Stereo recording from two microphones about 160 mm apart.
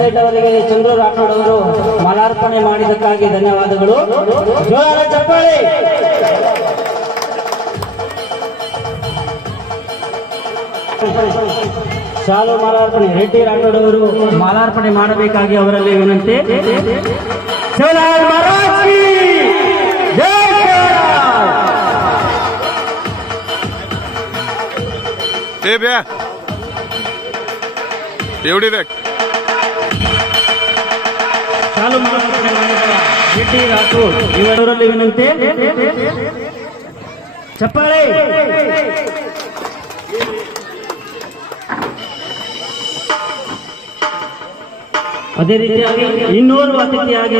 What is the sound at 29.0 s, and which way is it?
Music, 30° right (ahead or behind).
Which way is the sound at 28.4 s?
10° right (ahead or behind).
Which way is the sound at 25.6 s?
5° right (ahead or behind).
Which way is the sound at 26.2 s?
30° right (ahead or behind).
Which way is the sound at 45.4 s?
30° right (ahead or behind).